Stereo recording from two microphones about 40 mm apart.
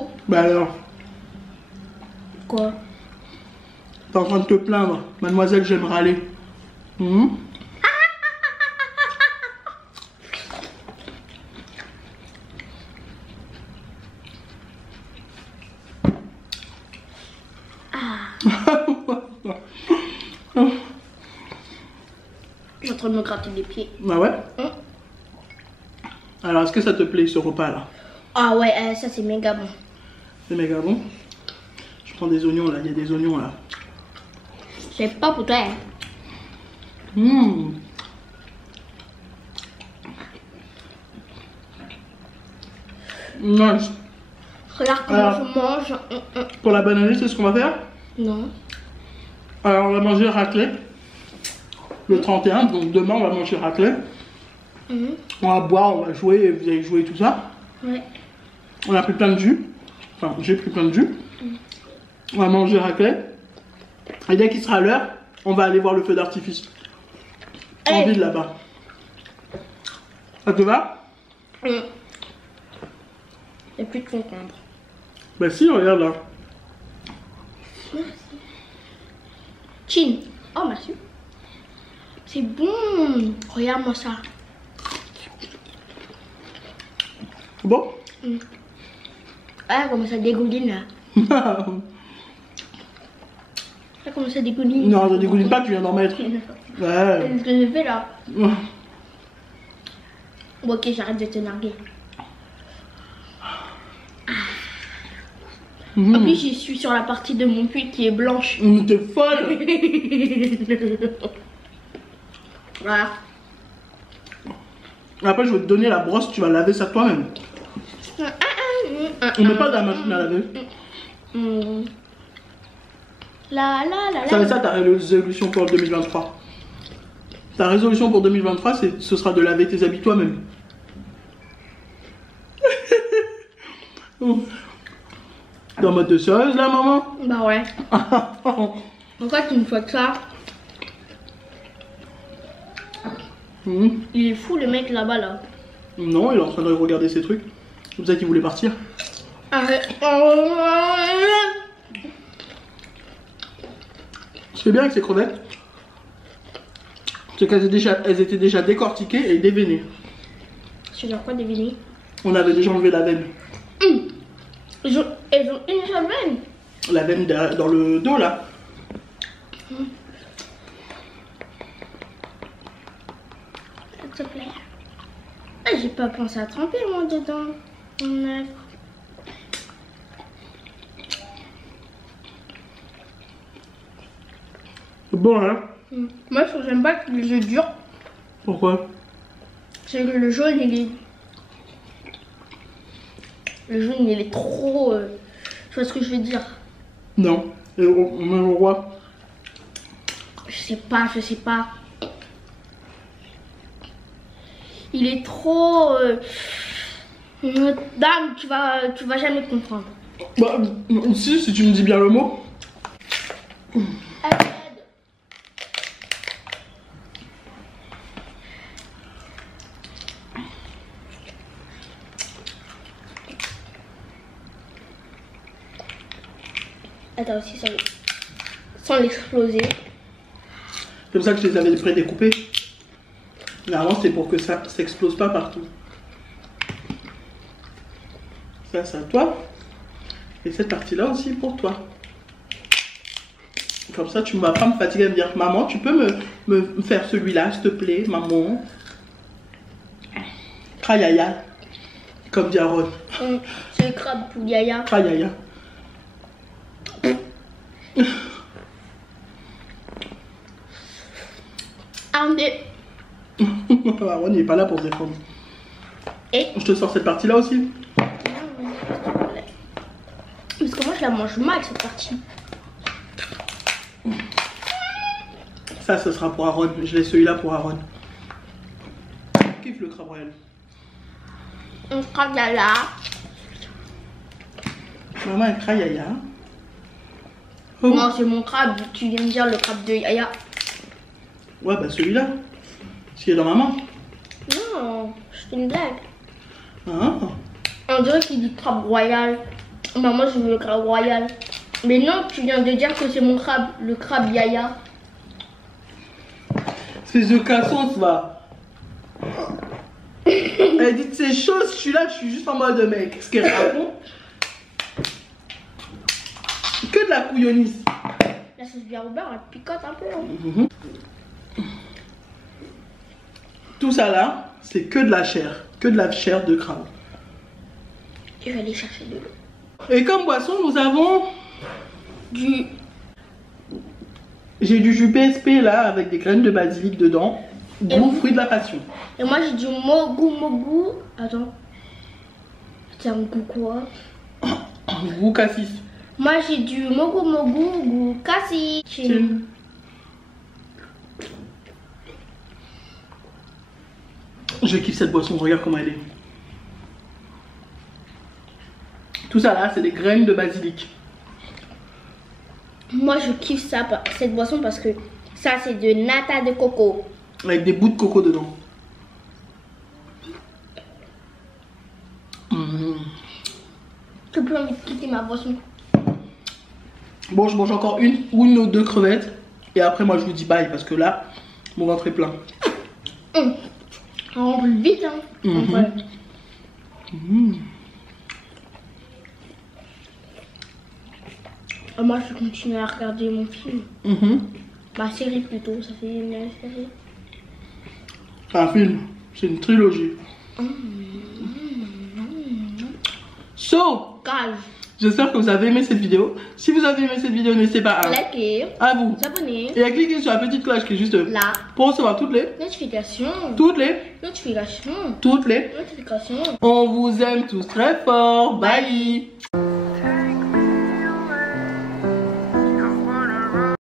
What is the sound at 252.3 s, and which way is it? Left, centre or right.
Speech, centre.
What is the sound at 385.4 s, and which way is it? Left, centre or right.
Speech, centre.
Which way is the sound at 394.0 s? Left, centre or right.
Centre.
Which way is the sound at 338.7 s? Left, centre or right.
Centre.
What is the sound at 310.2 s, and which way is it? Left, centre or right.
Cough, centre.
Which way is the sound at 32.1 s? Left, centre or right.
Centre.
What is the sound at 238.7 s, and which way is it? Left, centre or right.
Speech, centre.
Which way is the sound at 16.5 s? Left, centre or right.
Left.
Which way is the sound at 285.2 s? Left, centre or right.
Centre.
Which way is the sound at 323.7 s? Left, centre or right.
Centre.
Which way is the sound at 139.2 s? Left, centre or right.
Centre.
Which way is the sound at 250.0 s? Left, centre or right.
Centre.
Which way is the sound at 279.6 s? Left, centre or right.
Centre.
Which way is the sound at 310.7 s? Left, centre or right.
Centre.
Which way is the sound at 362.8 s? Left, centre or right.
Centre.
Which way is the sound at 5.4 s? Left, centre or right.
Centre.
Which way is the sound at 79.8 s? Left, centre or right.
Centre.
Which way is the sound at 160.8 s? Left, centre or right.
Centre.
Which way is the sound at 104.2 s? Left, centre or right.
Centre.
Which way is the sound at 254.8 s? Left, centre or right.
Centre.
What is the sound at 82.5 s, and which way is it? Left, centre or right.
A woman's voice, centre.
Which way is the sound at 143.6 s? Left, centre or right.
Centre.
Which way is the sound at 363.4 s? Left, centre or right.
Centre.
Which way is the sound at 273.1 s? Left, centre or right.
Centre.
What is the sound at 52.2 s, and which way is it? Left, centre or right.
Speech, centre.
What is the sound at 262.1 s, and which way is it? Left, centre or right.
A woman's voice, centre.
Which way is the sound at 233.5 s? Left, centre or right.
Centre.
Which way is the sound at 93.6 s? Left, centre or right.
Centre.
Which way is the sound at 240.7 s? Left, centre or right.
Centre.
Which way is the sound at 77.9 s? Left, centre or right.
Centre.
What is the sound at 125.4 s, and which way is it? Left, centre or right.
A man's voice, centre.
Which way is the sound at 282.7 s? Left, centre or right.
Centre.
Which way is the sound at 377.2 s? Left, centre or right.
Left.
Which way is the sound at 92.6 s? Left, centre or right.
Centre.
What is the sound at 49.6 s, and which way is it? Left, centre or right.
Speech, centre.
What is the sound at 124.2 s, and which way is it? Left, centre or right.
A man's voice, centre.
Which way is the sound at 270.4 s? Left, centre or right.
Centre.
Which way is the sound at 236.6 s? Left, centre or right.
Right.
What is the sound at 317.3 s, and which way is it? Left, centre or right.
Speech, centre.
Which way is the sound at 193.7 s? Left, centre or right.
Centre.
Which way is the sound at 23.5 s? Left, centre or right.
Centre.